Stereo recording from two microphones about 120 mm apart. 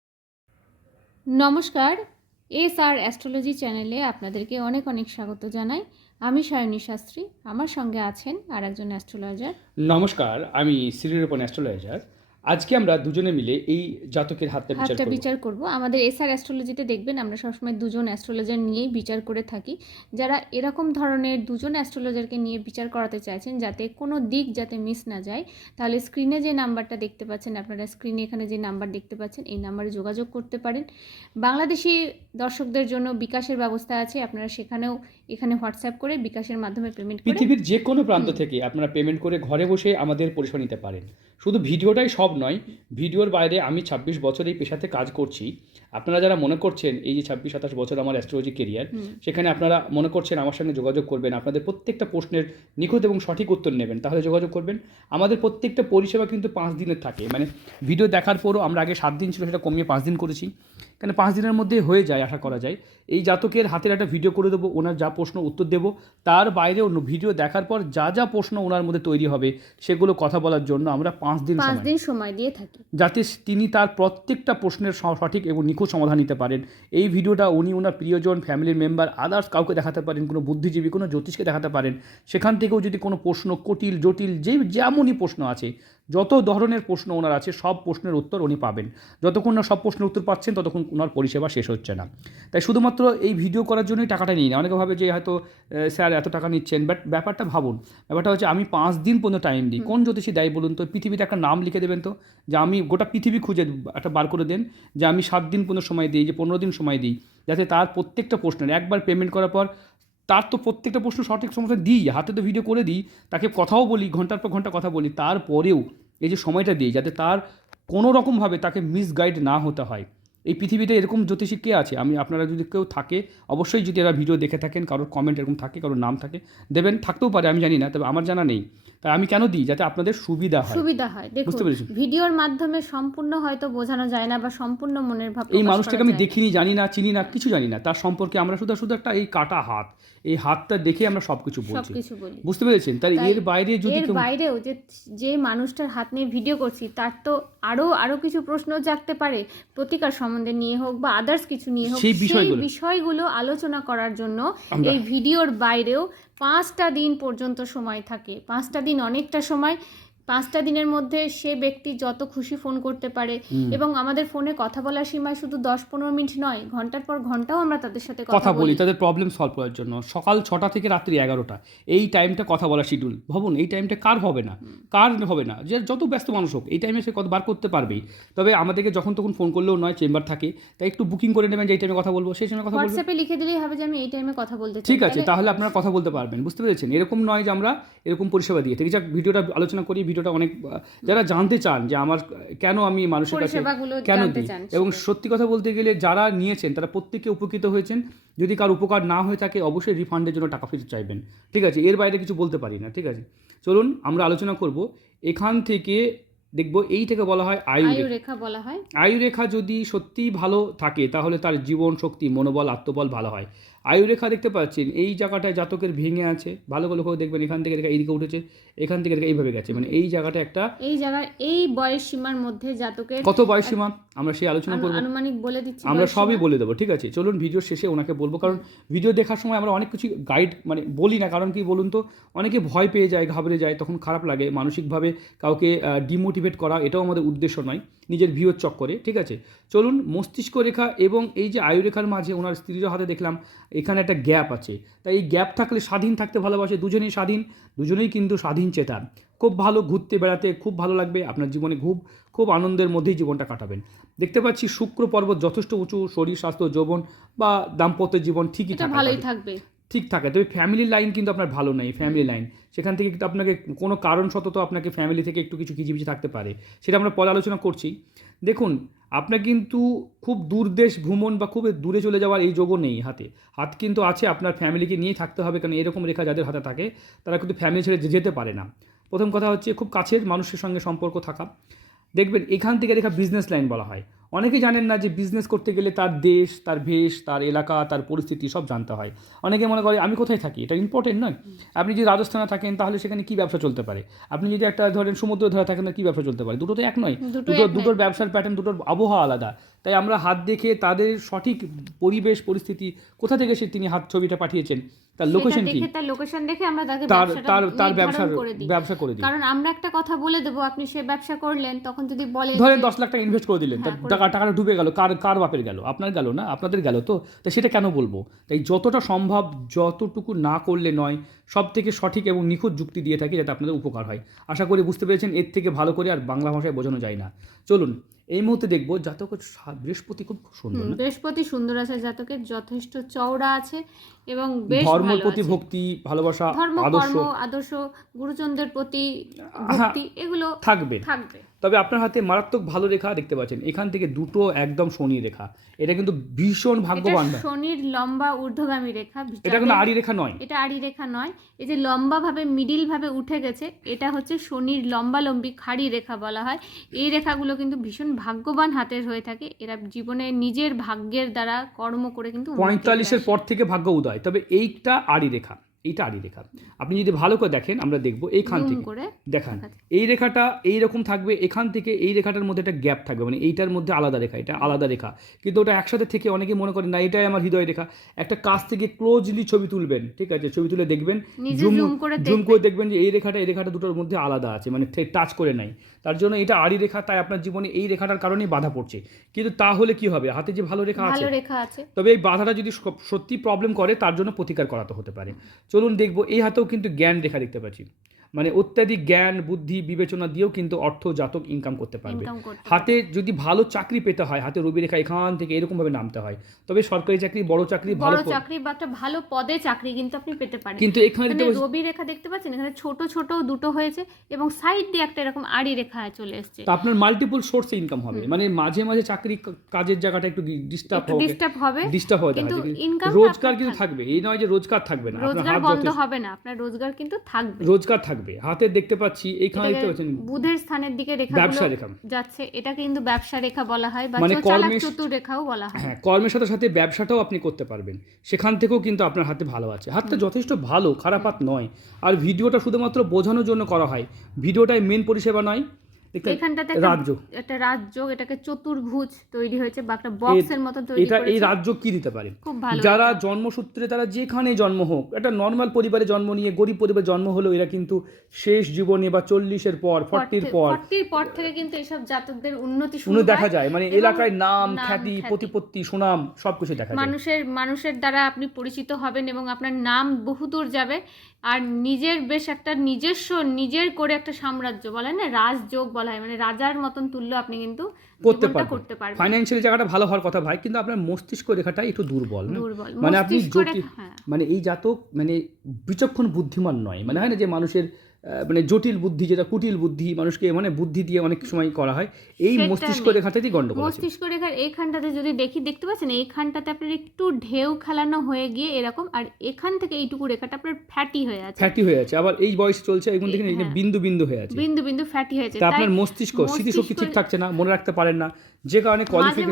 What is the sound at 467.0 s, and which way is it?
A woman's voice, 10° left (ahead or behind).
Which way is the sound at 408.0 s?
15° left (ahead or behind).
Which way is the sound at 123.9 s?
50° right (ahead or behind).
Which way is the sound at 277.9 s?
40° right (ahead or behind).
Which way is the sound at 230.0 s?
50° right (ahead or behind).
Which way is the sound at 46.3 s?
65° right (ahead or behind).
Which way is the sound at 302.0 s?
70° right (ahead or behind).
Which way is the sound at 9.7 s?
65° right (ahead or behind).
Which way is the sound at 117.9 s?
35° right (ahead or behind).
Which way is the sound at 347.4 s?
15° right (ahead or behind).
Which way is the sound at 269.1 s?
40° right (ahead or behind).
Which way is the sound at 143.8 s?
30° right (ahead or behind).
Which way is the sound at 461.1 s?
40° left (ahead or behind).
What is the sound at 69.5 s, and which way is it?
Speech, 35° right (ahead or behind).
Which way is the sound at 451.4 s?
25° right (ahead or behind).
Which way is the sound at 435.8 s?
30° right (ahead or behind).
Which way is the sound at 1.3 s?
45° right (ahead or behind).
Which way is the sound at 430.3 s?
25° left (ahead or behind).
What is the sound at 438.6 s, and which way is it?
Speech, 50° right (ahead or behind).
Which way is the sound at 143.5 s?
45° right (ahead or behind).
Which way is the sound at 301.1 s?
35° right (ahead or behind).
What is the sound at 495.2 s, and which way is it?
A woman's voice, 5° left (ahead or behind).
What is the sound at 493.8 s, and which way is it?
Speech, 25° left (ahead or behind).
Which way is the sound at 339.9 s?
15° right (ahead or behind).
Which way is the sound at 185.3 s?
40° right (ahead or behind).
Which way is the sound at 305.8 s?
20° right (ahead or behind).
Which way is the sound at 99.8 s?
30° right (ahead or behind).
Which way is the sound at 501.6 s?
35° right (ahead or behind).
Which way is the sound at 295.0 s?
40° right (ahead or behind).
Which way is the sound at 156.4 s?
35° right (ahead or behind).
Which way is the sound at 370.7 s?
25° right (ahead or behind).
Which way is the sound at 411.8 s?
20° left (ahead or behind).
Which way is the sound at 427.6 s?
40° right (ahead or behind).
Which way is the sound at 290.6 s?
50° right (ahead or behind).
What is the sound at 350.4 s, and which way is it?
A woman's voice, 15° right (ahead or behind).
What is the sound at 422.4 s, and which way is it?
Speech, 20° left (ahead or behind).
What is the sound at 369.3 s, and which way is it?
Speech, 35° right (ahead or behind).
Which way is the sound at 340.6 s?
25° right (ahead or behind).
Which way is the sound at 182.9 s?
30° right (ahead or behind).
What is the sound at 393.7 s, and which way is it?
Speech, 35° right (ahead or behind).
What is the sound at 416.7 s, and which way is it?
Speech, 40° right (ahead or behind).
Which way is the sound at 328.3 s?
30° right (ahead or behind).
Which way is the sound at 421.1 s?
25° left (ahead or behind).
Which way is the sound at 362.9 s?
30° right (ahead or behind).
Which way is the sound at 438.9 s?
35° right (ahead or behind).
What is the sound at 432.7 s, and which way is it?
Speech, 20° left (ahead or behind).